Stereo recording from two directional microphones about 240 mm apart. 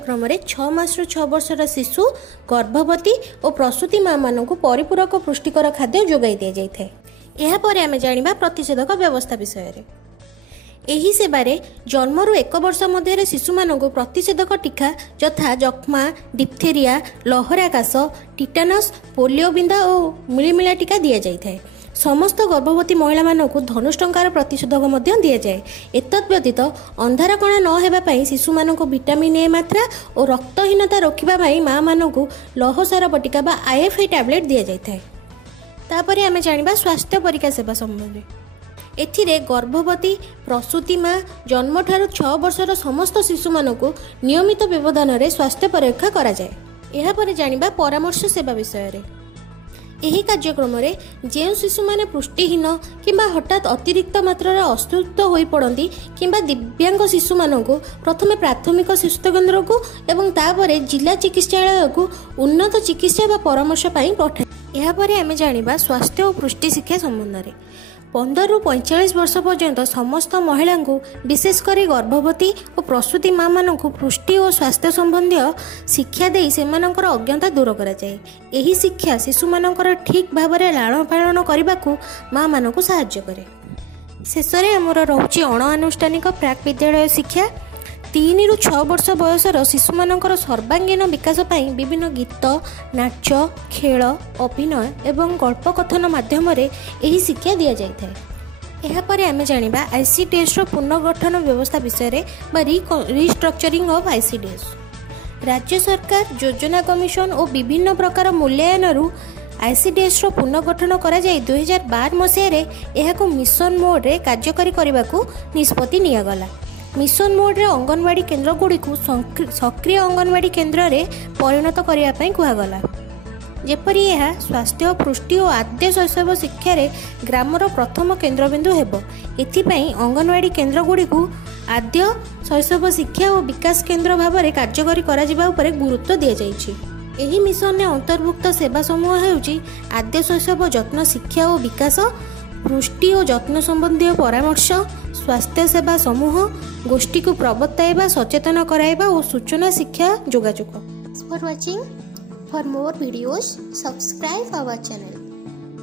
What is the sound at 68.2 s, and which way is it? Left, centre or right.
A woman's voice, right.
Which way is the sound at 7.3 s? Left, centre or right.
Right.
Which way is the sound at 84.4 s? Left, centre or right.
Right.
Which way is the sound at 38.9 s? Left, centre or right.
Right.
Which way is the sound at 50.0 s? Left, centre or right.
Right.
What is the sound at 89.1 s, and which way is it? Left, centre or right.
Speech, right.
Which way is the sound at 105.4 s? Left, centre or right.
Right.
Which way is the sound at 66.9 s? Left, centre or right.
Right.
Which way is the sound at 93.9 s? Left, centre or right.
Right.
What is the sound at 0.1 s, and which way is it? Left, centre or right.
A woman's voice, right.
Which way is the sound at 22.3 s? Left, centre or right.
Right.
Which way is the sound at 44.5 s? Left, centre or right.
Right.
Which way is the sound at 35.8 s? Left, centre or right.
Right.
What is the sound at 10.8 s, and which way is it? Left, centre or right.
A woman's voice, right.